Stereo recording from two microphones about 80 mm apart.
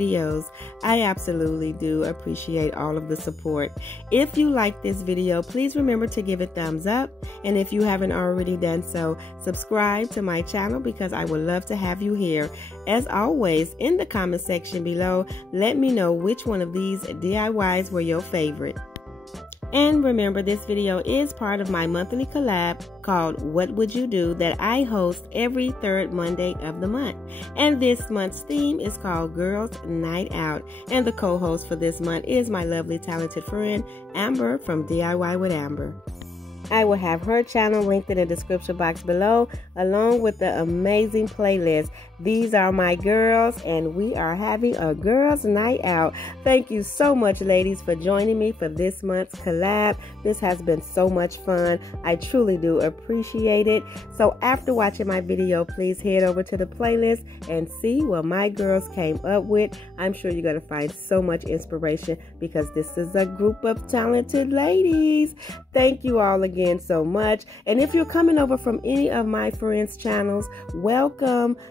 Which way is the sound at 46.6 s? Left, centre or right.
Left.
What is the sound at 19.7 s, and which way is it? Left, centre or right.
Speech, left.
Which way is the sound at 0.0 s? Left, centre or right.
Left.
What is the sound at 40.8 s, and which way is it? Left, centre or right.
Speech, left.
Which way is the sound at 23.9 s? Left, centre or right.
Left.